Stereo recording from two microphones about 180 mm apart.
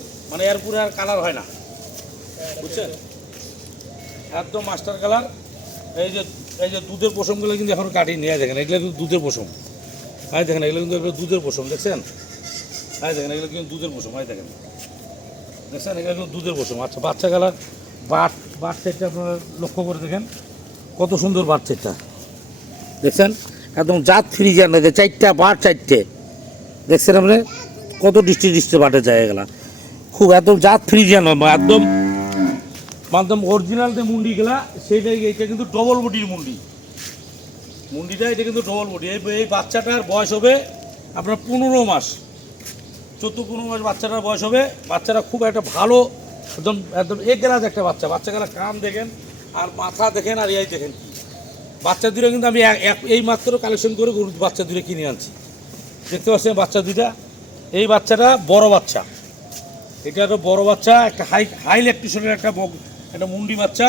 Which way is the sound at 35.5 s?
10° left (ahead or behind).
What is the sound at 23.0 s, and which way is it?
A man's voice, 20° right (ahead or behind).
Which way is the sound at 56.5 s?
30° left (ahead or behind).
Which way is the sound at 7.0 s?
30° left (ahead or behind).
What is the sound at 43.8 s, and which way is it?
Speech, 15° left (ahead or behind).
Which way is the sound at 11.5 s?
20° left (ahead or behind).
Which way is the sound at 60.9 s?
50° left (ahead or behind).